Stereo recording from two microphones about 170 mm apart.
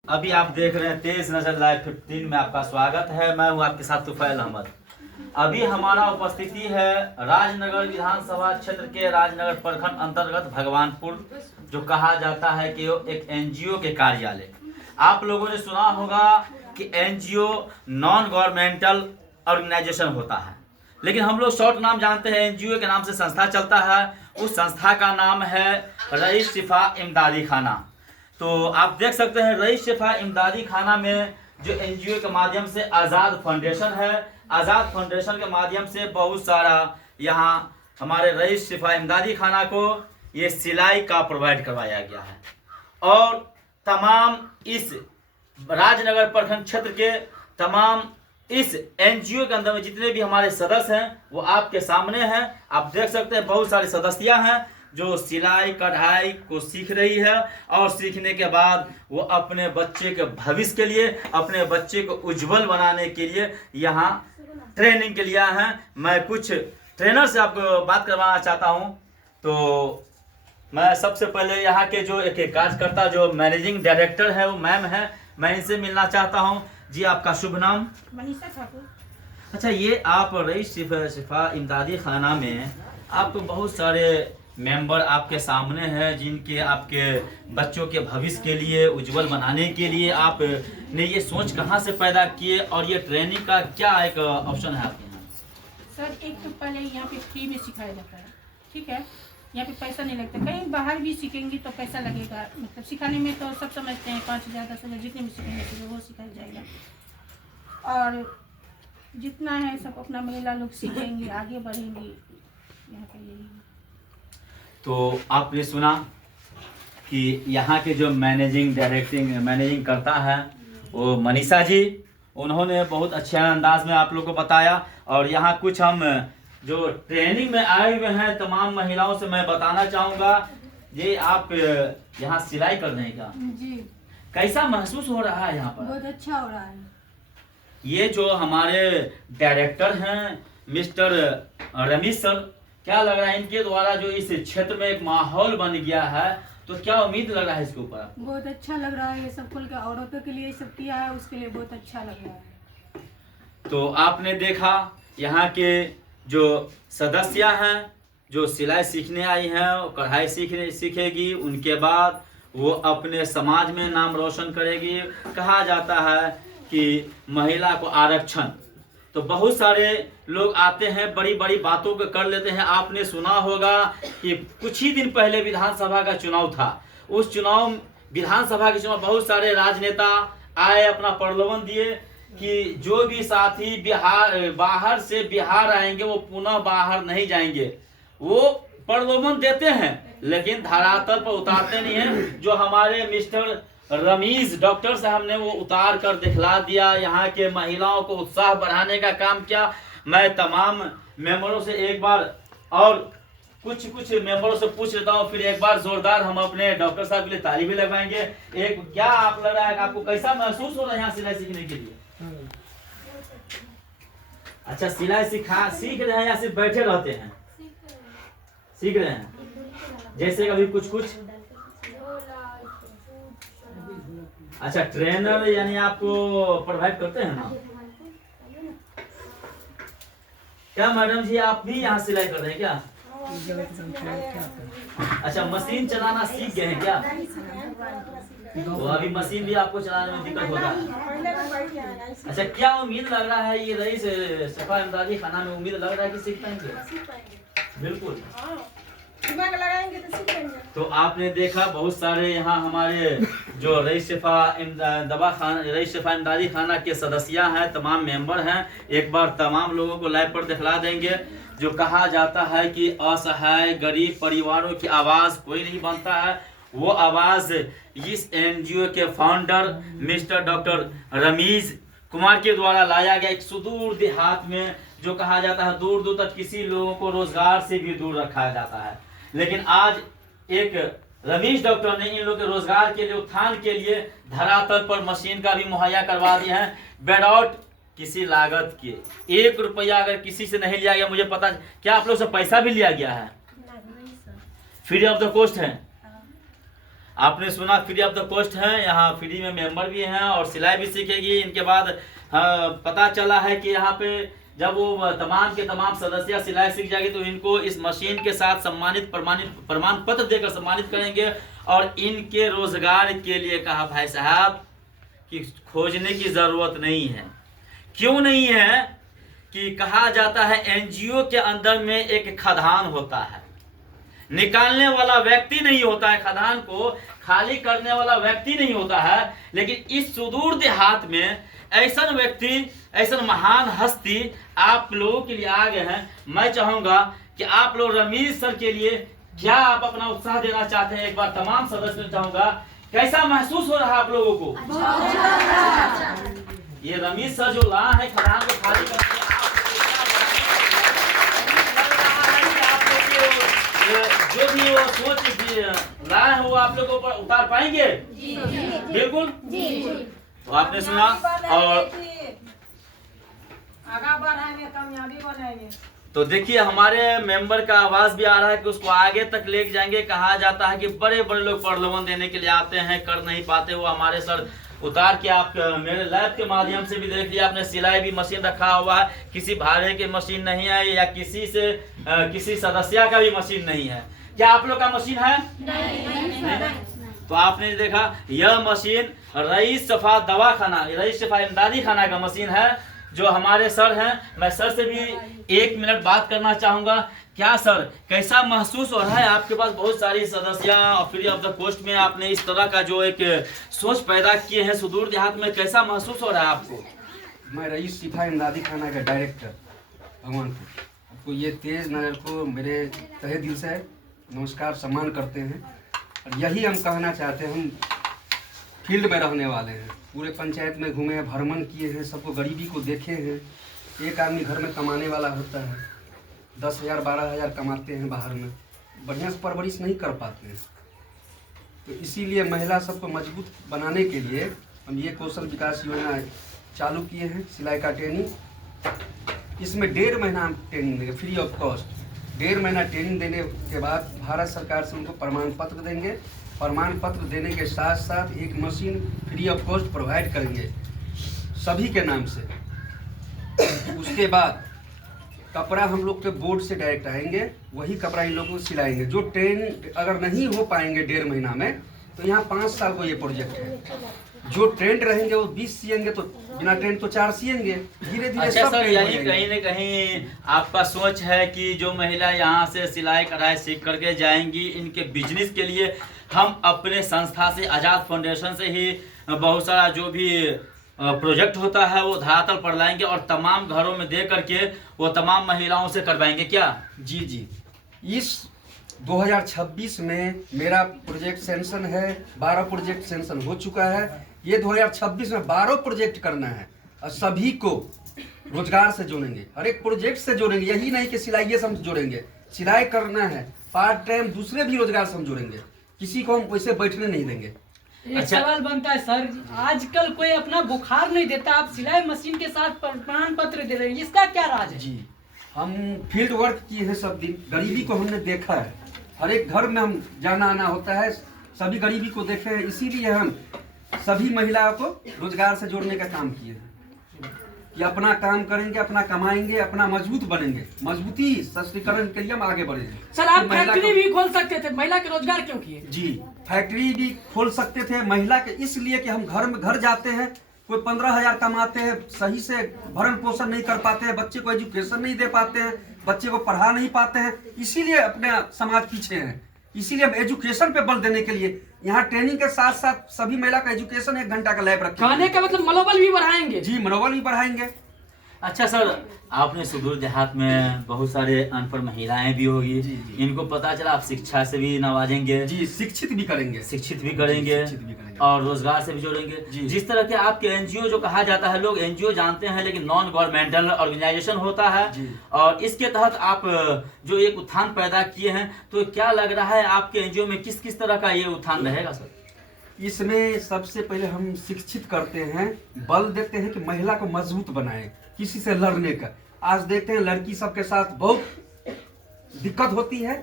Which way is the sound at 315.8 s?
10° left (ahead or behind).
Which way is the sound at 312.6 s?
Centre (ahead or behind).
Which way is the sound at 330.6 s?
5° left (ahead or behind).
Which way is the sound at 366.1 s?
15° left (ahead or behind).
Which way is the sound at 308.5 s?
Centre (ahead or behind).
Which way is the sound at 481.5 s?
5° left (ahead or behind).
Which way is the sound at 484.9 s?
15° left (ahead or behind).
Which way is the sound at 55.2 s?
45° right (ahead or behind).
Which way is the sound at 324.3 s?
5° left (ahead or behind).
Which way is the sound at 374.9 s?
Centre (ahead or behind).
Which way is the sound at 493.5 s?
Centre (ahead or behind).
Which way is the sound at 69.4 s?
5° left (ahead or behind).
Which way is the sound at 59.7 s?
25° right (ahead or behind).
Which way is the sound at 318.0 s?
10° left (ahead or behind).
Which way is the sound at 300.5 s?
5° left (ahead or behind).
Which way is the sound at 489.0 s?
5° right (ahead or behind).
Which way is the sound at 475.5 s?
10° left (ahead or behind).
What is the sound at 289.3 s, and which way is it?
Speech, 5° left (ahead or behind).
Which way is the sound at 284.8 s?
15° left (ahead or behind).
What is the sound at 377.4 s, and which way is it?
Speech, 10° left (ahead or behind).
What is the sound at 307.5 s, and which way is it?
Speech, centre (ahead or behind).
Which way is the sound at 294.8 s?
5° right (ahead or behind).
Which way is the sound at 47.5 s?
5° right (ahead or behind).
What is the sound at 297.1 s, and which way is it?
Speech, 10° right (ahead or behind).